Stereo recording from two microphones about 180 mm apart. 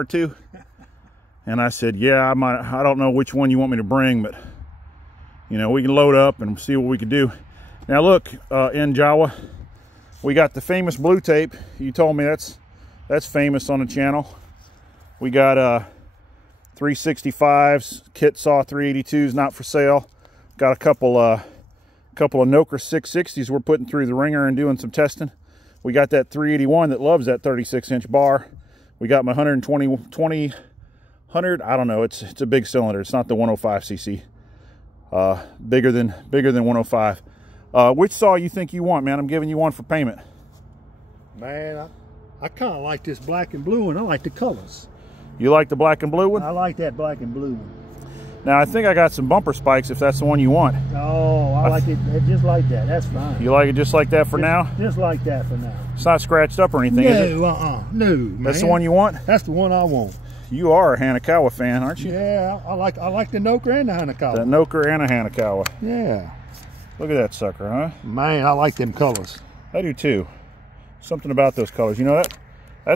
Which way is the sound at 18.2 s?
5° right (ahead or behind).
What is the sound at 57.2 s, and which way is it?
Speech, 40° right (ahead or behind).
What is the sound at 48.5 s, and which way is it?
Speech, 15° right (ahead or behind).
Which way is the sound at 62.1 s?
45° right (ahead or behind).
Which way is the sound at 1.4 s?
10° left (ahead or behind).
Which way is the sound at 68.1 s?
25° right (ahead or behind).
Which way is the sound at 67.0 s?
5° right (ahead or behind).